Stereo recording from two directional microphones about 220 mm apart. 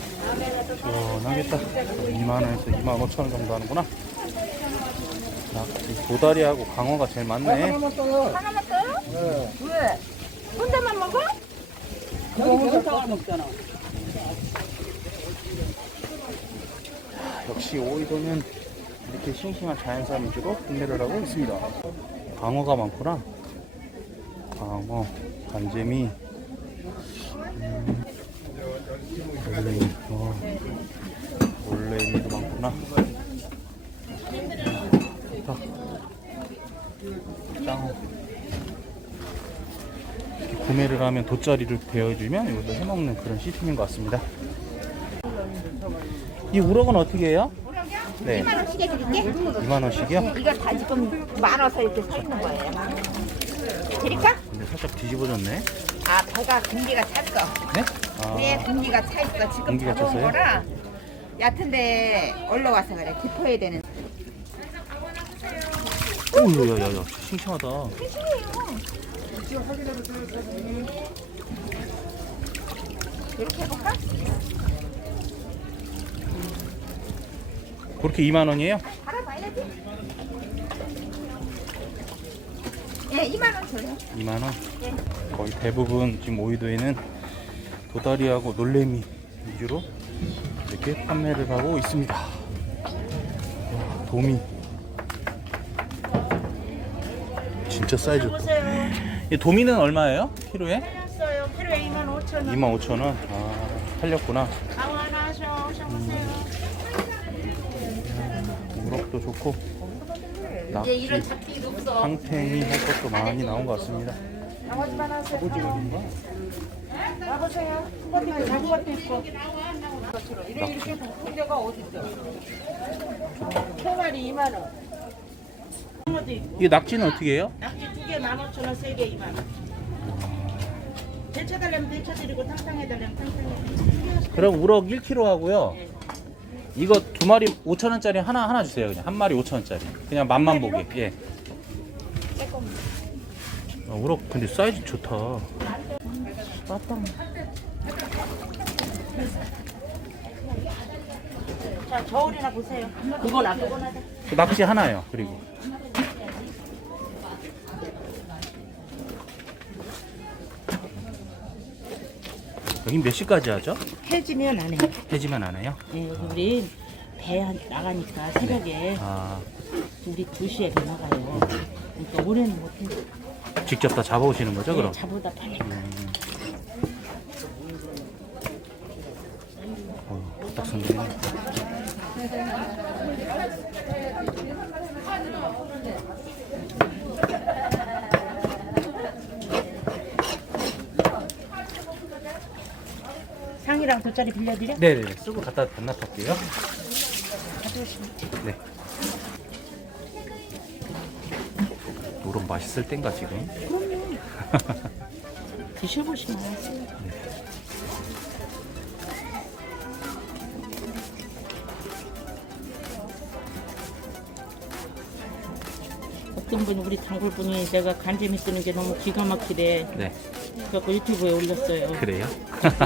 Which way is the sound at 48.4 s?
40° right (ahead or behind).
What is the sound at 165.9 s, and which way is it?
Speech, 25° left (ahead or behind).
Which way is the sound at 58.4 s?
45° right (ahead or behind).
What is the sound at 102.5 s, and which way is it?
Speech, centre (ahead or behind).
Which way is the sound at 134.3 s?
Centre (ahead or behind).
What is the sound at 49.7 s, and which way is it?
Speech, centre (ahead or behind).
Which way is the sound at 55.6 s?
15° right (ahead or behind).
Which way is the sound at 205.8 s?
30° left (ahead or behind).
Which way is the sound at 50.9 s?
25° right (ahead or behind).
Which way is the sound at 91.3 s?
Centre (ahead or behind).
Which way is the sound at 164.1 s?
40° left (ahead or behind).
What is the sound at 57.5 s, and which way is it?
Speech, 5° right (ahead or behind).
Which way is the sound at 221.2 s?
Centre (ahead or behind).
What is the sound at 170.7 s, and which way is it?
Speech, 5° right (ahead or behind).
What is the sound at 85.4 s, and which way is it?
Speech, centre (ahead or behind).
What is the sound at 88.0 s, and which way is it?
Speech, centre (ahead or behind).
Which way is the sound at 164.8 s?
Centre (ahead or behind).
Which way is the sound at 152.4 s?
Centre (ahead or behind).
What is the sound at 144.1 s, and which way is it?
Speech, centre (ahead or behind).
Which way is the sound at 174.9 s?
35° left (ahead or behind).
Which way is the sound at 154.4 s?
5° right (ahead or behind).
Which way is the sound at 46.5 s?
10° right (ahead or behind).